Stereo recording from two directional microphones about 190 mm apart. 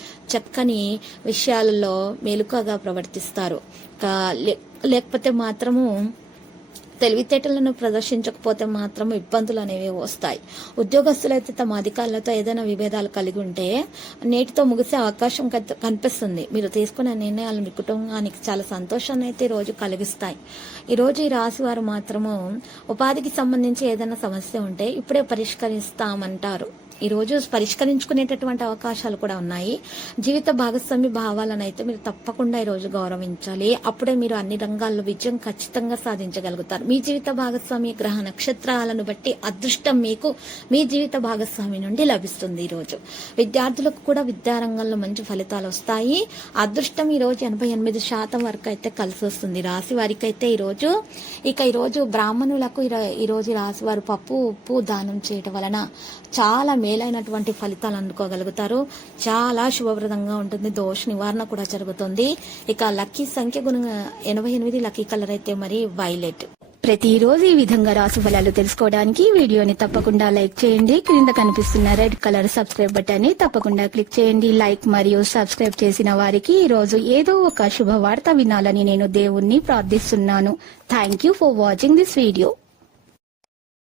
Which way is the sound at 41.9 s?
10° left (ahead or behind).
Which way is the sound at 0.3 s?
5° left (ahead or behind).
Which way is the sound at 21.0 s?
5° left (ahead or behind).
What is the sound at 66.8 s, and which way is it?
A woman's voice, 70° right (ahead or behind).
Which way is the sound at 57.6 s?
5° left (ahead or behind).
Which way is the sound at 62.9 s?
10° left (ahead or behind).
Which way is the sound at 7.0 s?
Centre (ahead or behind).